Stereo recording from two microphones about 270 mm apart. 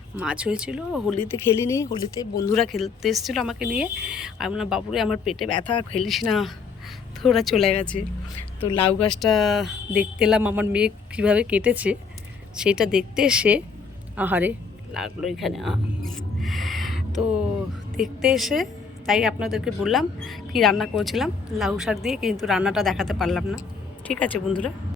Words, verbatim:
মাছ হয়েছিল, হোলিতে খেলিনি, হোলিতে বন্ধুরা খেলতে এসেছিলো আমাকে নিয়ে। আমি বললাম বাবুরে আমার পেটে ব্যথা, খেলিস না, তো ওরা চলে গেছে। তো লাউ গাছটা দেখতে এলাম আমার মেয়ে কীভাবে কেটেছে, সেইটা দেখতে এসে আহারে লাগলো এখানে। তো দেখতে এসে তাই আপনাদেরকে বললাম কি রান্না করেছিলাম লাউ শাক দিয়ে, কিন্তু রান্নাটা দেখাতে পারলাম না। ঠিক আছে বন্ধুরা।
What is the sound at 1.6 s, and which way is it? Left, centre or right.
Speech, centre.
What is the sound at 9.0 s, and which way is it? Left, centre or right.
Speech, centre.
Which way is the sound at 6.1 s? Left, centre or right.
Centre.